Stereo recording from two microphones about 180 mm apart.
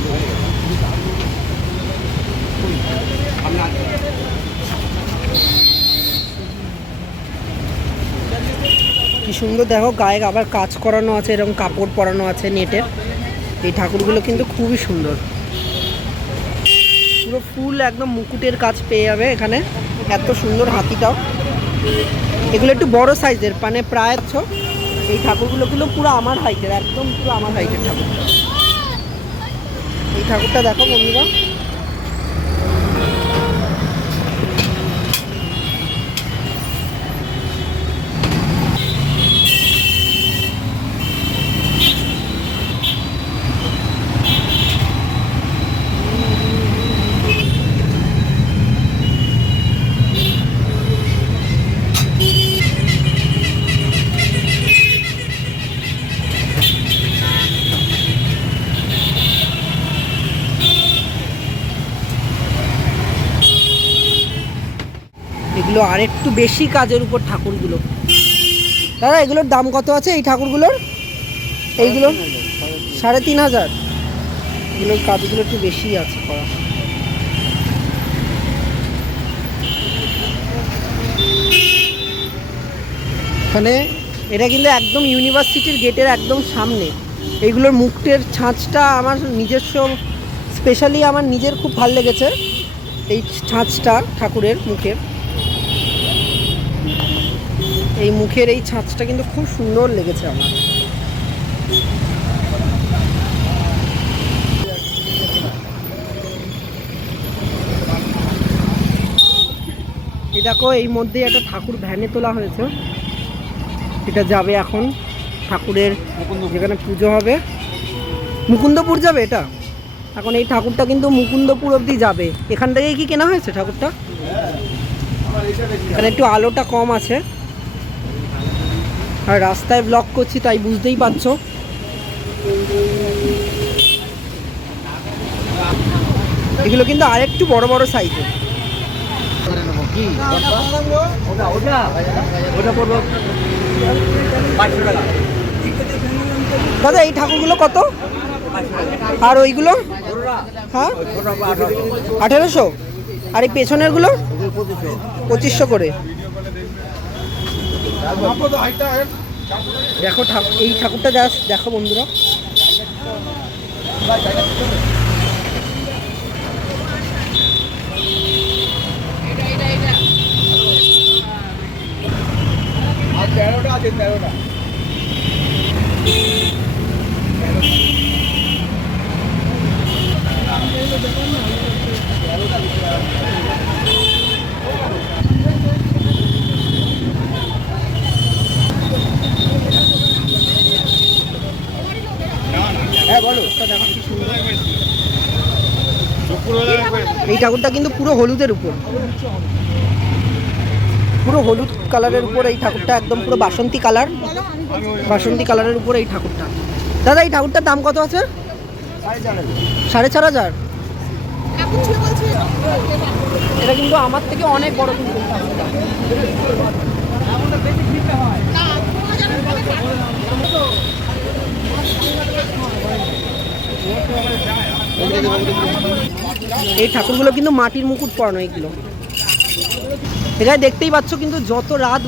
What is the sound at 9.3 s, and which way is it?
Speech, 5° right (ahead or behind).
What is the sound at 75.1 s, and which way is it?
Speech, 10° right (ahead or behind).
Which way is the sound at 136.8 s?
Centre (ahead or behind).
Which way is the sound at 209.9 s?
15° right (ahead or behind).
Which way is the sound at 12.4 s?
10° right (ahead or behind).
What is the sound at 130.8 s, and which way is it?
Speech, 30° right (ahead or behind).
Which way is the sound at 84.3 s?
Centre (ahead or behind).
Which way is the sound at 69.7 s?
15° right (ahead or behind).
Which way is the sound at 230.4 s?
10° right (ahead or behind).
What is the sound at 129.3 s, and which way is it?
Speech, 10° right (ahead or behind).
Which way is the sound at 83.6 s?
20° left (ahead or behind).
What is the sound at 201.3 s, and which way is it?
Speech, 5° right (ahead or behind).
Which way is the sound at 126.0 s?
5° right (ahead or behind).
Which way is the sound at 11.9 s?
5° left (ahead or behind).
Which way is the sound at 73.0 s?
15° right (ahead or behind).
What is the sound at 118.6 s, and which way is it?
Speech, 15° right (ahead or behind).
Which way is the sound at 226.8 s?
15° right (ahead or behind).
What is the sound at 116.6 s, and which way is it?
Speech, 5° right (ahead or behind).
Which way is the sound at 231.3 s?
5° left (ahead or behind).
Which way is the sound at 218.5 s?
45° right (ahead or behind).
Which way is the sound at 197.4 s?
10° right (ahead or behind).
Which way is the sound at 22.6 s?
Centre (ahead or behind).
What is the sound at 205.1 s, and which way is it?
Speech, 5° right (ahead or behind).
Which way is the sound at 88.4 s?
5° left (ahead or behind).